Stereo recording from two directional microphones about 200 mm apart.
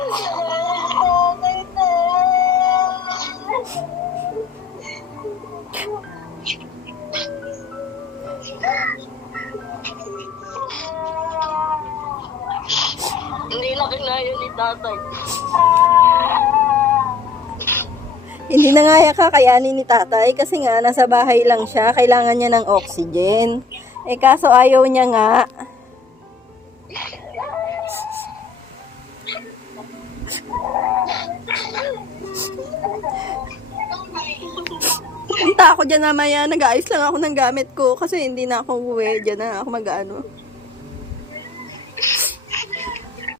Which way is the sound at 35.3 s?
10° left (ahead or behind).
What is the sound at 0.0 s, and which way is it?
Music, 20° left (ahead or behind).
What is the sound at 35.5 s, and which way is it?
A woman's voice, 10° right (ahead or behind).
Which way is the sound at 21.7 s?
15° right (ahead or behind).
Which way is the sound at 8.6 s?
10° left (ahead or behind).